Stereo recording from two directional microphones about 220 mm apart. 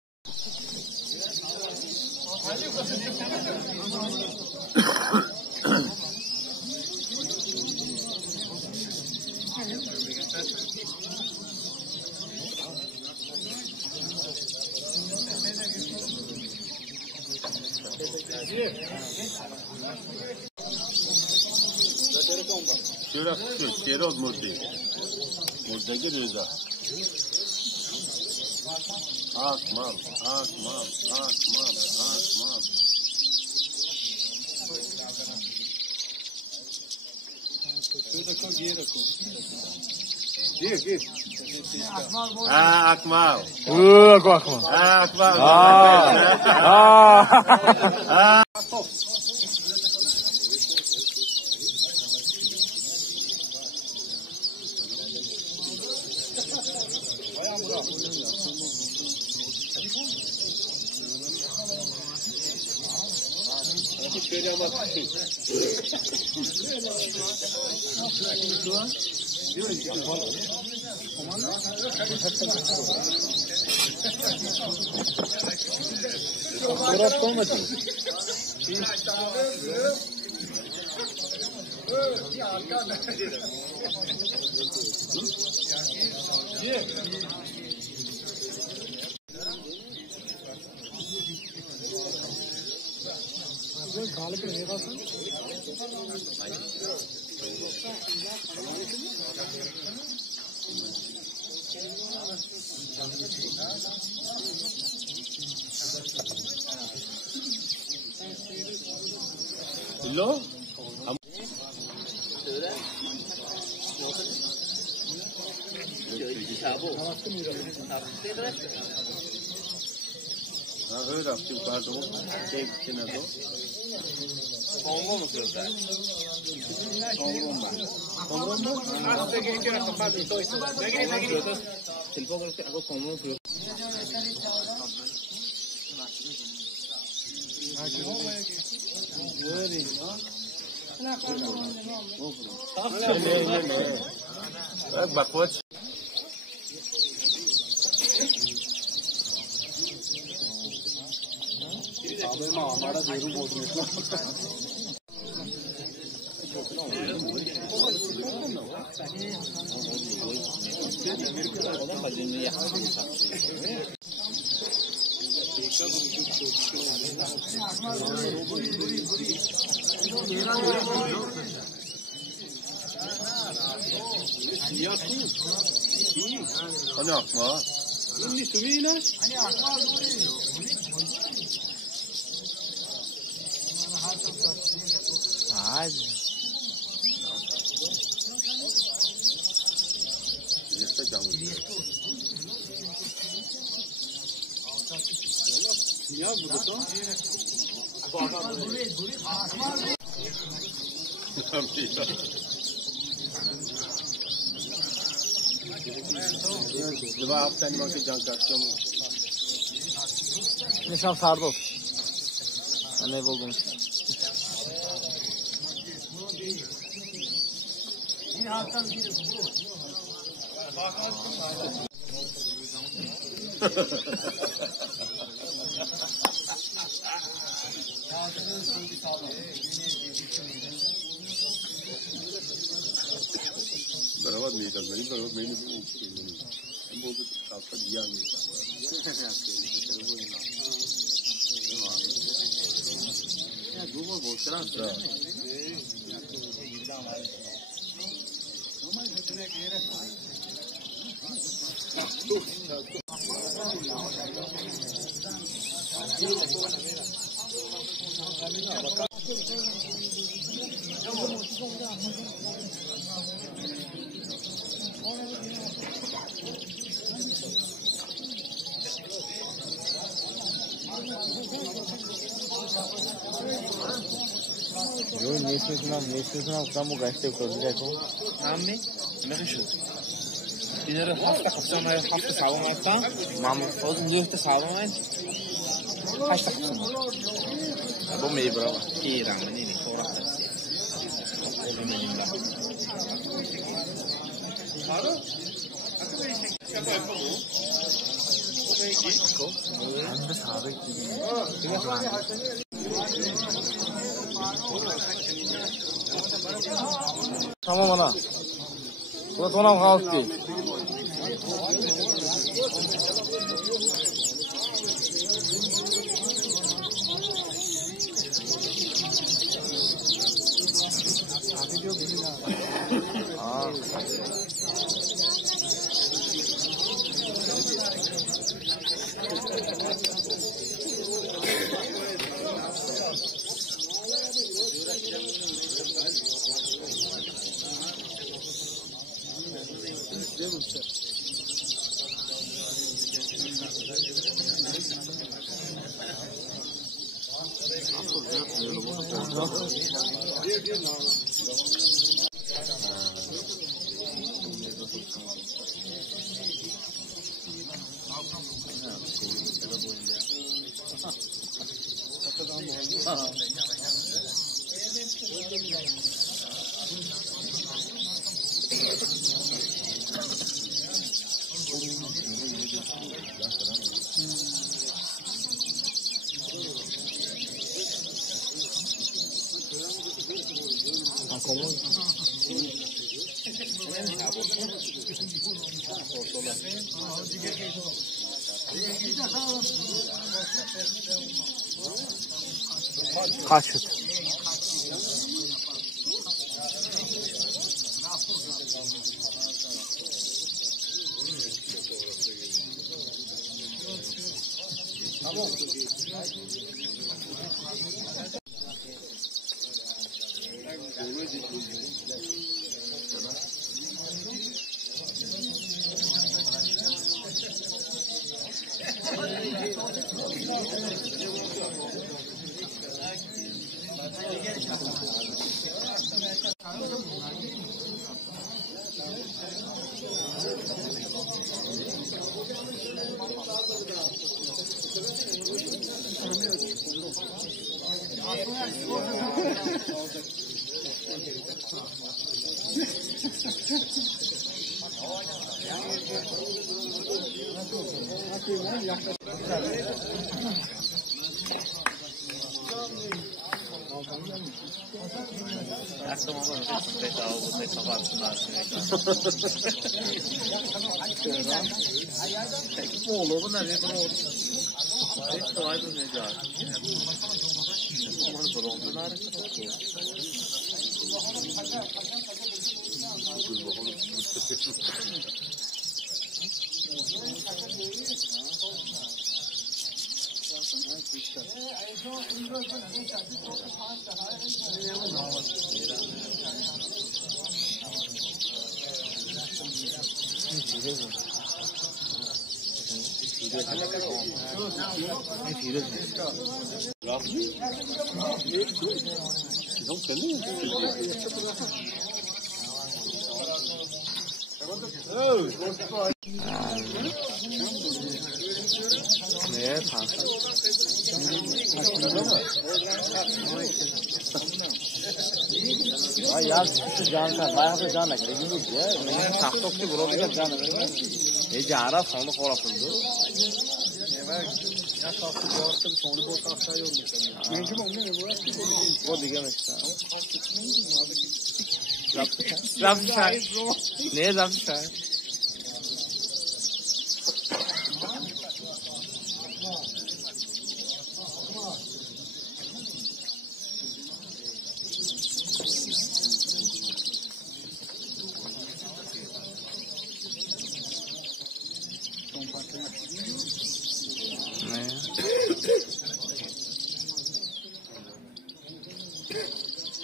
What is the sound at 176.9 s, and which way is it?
Speech, 20° right (ahead or behind).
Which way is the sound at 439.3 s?
40° left (ahead or behind).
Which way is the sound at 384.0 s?
Centre (ahead or behind).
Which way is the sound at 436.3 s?
40° left (ahead or behind).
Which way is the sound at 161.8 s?
30° left (ahead or behind).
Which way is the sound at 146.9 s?
25° right (ahead or behind).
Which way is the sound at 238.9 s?
20° right (ahead or behind).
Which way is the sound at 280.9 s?
40° right (ahead or behind).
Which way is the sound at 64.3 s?
35° left (ahead or behind).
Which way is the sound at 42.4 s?
20° right (ahead or behind).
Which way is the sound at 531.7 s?
Centre (ahead or behind).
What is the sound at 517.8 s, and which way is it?
Speech, 15° left (ahead or behind).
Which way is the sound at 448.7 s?
45° left (ahead or behind).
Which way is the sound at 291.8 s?
35° right (ahead or behind).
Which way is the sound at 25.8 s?
25° right (ahead or behind).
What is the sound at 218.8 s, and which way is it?
Speech, 40° left (ahead or behind).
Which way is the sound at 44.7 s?
20° right (ahead or behind).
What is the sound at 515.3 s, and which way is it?
Bird, centre (ahead or behind).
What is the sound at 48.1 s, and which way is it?
Bird, 20° right (ahead or behind).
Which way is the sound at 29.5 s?
25° right (ahead or behind).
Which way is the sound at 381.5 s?
Centre (ahead or behind).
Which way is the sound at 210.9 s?
15° left (ahead or behind).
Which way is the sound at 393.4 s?
15° left (ahead or behind).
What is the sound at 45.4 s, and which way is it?
Speech, 10° left (ahead or behind).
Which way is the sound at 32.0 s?
35° right (ahead or behind).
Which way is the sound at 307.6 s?
25° left (ahead or behind).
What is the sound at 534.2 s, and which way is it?
Speech, centre (ahead or behind).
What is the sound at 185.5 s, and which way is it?
Bird, centre (ahead or behind).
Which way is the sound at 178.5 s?
35° right (ahead or behind).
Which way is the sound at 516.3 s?
15° left (ahead or behind).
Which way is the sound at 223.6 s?
15° right (ahead or behind).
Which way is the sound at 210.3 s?
Centre (ahead or behind).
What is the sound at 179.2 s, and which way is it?
Speech, 5° right (ahead or behind).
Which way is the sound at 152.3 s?
30° left (ahead or behind).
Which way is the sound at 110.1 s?
25° right (ahead or behind).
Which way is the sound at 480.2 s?
Centre (ahead or behind).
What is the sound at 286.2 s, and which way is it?
Speech, 30° right (ahead or behind).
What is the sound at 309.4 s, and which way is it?
A man's voice, 20° left (ahead or behind).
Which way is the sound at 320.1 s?
Centre (ahead or behind).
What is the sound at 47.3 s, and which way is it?
Snicker, 15° left (ahead or behind).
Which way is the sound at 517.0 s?
5° left (ahead or behind).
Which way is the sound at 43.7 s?
10° left (ahead or behind).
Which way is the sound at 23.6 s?
20° right (ahead or behind).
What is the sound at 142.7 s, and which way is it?
Speech, 25° right (ahead or behind).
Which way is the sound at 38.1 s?
30° right (ahead or behind).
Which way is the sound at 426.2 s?
45° left (ahead or behind).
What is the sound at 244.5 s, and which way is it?
Speech, 20° right (ahead or behind).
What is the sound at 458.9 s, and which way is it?
Speech, 20° right (ahead or behind).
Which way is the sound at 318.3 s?
Centre (ahead or behind).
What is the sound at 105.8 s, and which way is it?
Bird, centre (ahead or behind).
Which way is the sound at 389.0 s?
Centre (ahead or behind).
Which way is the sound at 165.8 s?
25° right (ahead or behind).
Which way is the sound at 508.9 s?
Centre (ahead or behind).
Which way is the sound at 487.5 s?
Centre (ahead or behind).